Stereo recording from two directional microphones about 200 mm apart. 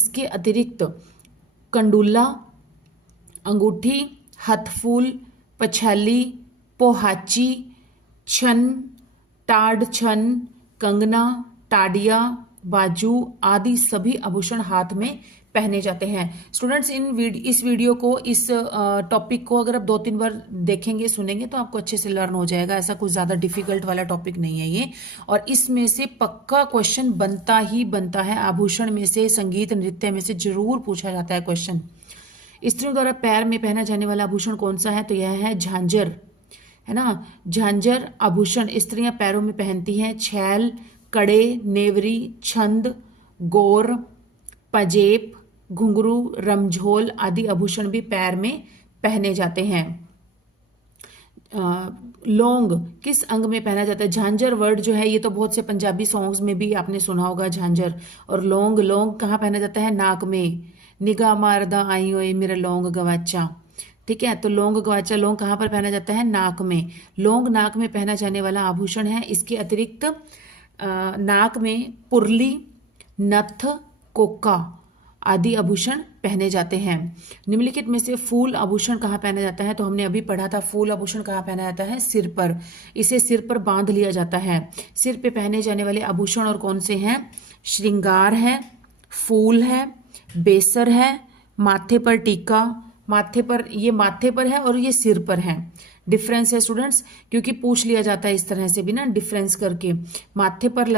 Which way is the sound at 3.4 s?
40° right (ahead or behind).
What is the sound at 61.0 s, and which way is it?
A woman's voice, 40° right (ahead or behind).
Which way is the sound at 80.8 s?
45° right (ahead or behind).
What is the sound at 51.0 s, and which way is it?
Speech, 40° right (ahead or behind).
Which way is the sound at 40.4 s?
40° right (ahead or behind).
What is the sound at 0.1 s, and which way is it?
A woman's voice, 40° right (ahead or behind).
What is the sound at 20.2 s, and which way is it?
A woman's voice, 45° right (ahead or behind).